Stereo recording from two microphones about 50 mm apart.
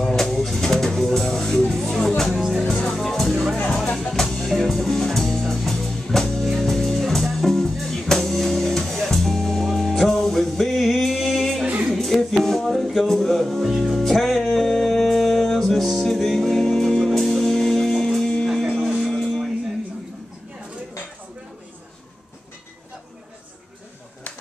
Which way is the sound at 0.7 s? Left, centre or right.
Centre.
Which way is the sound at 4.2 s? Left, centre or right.
Centre.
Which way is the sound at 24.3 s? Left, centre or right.
Left.